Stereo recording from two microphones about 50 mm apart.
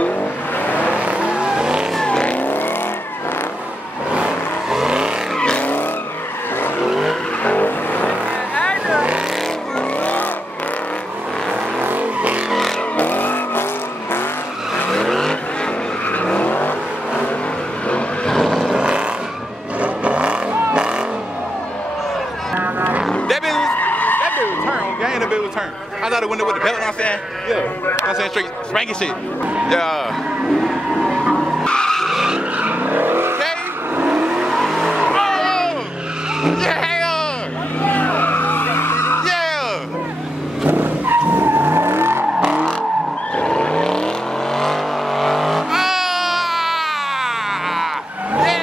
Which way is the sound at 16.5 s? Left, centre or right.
Left.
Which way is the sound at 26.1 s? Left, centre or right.
Centre.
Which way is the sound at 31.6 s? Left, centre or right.
Centre.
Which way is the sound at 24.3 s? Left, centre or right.
Left.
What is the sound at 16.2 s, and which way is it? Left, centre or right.
Vehicle, left.